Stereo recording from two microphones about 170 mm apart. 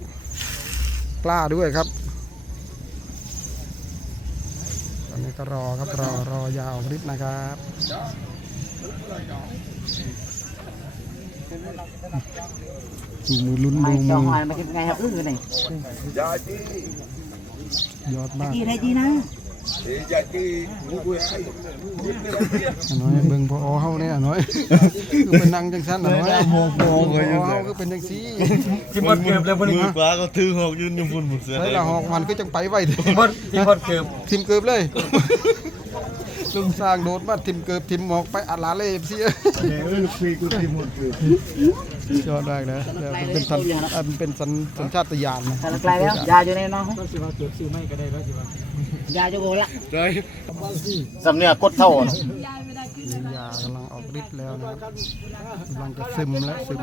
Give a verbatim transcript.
กล้าด้วยครับตอนนี้ก็รอครับรอรอยาวริบนะครับมือลุ้นดูมือยอดมากจีได้จีนะน้อยเบิ่งพอเฮาเนี่ยน้อยคือเป็นนั่งจังซั่นน้อยโมโมเลยเฮาคือเป็นจังซี่ที่มันเก็บแล้วบ่นี่มือกว่าก็ถือหอกยืนอยู่พุ่นหมดเสือใส่ละหอกมันคือจังไปไว้ที่มันที่มันเก็บทิมเกิบเลยลุงสร้างโดดมาทิมเกิบทิมหอกไปอัดลาเล่ซี่เอ้ยลูกพี่กูทิมหมดเลยยอดมากนะเป็นสัญเป็นสัญชาตญาณนะไกลแล้วยาอยู่ในน้องก็สิว่าเก็บซื้อไม่ก็ได้ก็สิว่ายาจะโกละเลยสำเนียงกดเท่ายากำลังออกฤทธิ์แล้วนะครับกำลังจะซึมแล้วซึม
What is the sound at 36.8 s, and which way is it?
A man's voice, centre (ahead or behind).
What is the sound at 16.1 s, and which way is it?
Speech, 15° right (ahead or behind).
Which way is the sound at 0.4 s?
15° right (ahead or behind).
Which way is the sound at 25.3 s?
Centre (ahead or behind).